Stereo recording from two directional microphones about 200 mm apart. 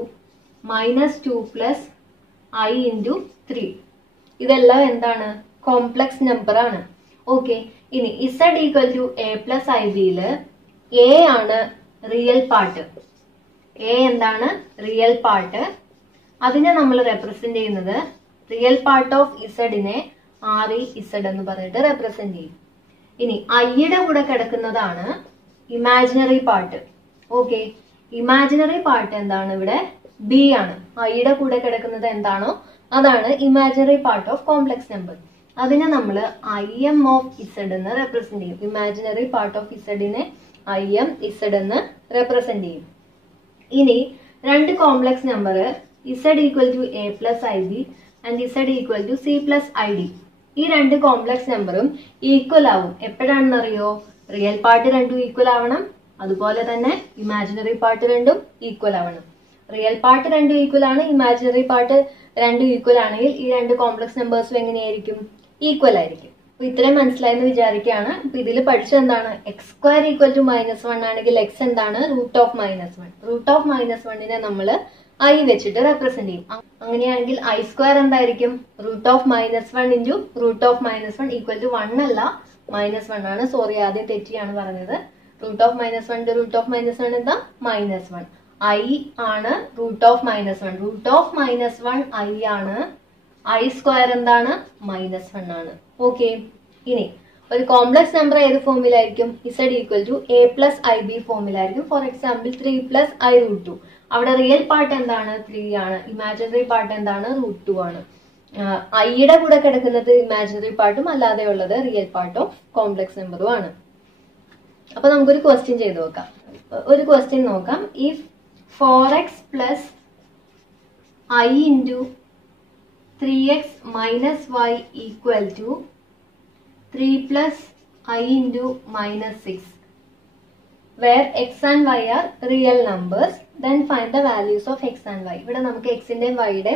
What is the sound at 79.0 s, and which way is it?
A woman's voice, 20° right (ahead or behind).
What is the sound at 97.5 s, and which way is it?
A woman's voice, 20° right (ahead or behind).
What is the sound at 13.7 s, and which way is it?
A woman's voice, 10° right (ahead or behind).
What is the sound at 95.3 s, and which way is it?
A woman's voice, 20° right (ahead or behind).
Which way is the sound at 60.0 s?
15° right (ahead or behind).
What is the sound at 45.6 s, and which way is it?
Speech, 10° right (ahead or behind).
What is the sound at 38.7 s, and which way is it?
A woman's voice, 20° right (ahead or behind).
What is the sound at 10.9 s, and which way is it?
A woman's voice, 20° right (ahead or behind).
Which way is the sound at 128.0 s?
10° right (ahead or behind).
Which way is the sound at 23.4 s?
10° right (ahead or behind).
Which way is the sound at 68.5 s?
20° right (ahead or behind).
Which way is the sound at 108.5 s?
20° right (ahead or behind).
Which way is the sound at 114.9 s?
20° right (ahead or behind).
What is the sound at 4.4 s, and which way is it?
A woman's voice, 25° right (ahead or behind).